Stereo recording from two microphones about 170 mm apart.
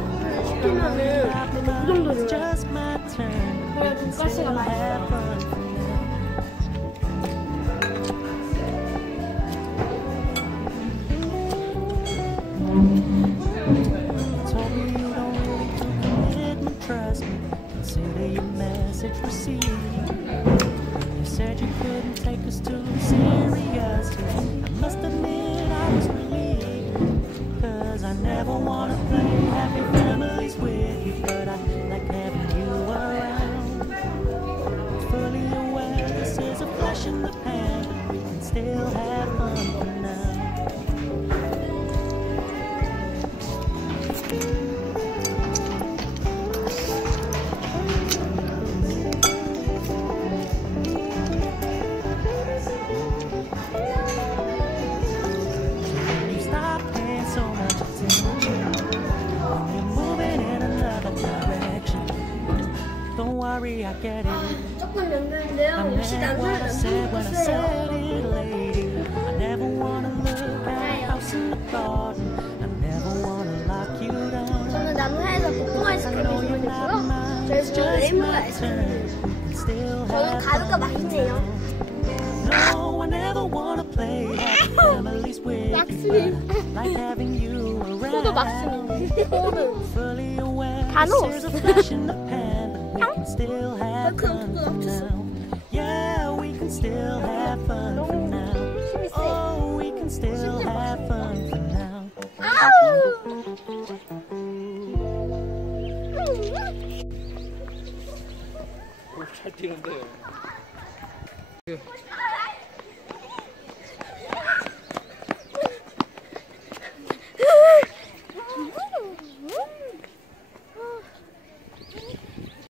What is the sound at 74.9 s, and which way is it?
Speech, 10° left (ahead or behind).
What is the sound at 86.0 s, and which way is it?
Speech, centre (ahead or behind).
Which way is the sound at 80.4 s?
15° left (ahead or behind).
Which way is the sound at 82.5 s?
15° left (ahead or behind).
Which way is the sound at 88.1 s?
5° left (ahead or behind).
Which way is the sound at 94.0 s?
65° left (ahead or behind).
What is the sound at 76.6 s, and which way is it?
Music, centre (ahead or behind).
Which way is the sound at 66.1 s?
Centre (ahead or behind).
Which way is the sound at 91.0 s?
Centre (ahead or behind).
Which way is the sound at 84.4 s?
40° left (ahead or behind).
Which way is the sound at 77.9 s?
50° left (ahead or behind).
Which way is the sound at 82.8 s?
Centre (ahead or behind).